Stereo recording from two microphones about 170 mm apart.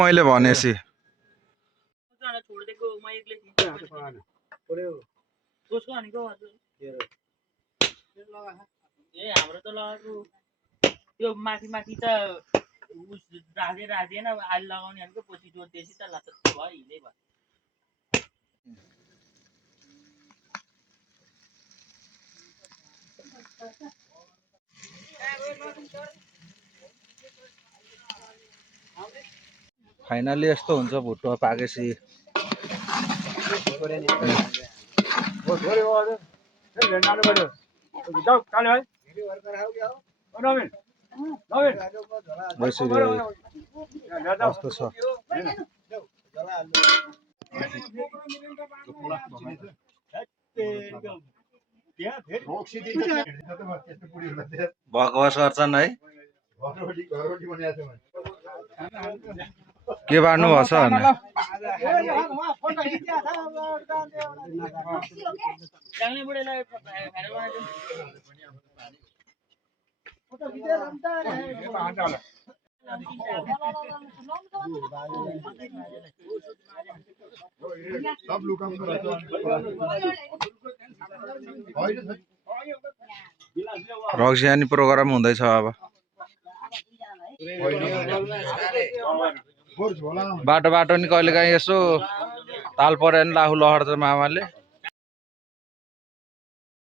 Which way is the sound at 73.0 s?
45° right (ahead or behind).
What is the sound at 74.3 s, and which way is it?
Speech, 25° right (ahead or behind).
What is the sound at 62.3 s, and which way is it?
Speech, 20° right (ahead or behind).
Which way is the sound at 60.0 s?
10° left (ahead or behind).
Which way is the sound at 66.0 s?
10° right (ahead or behind).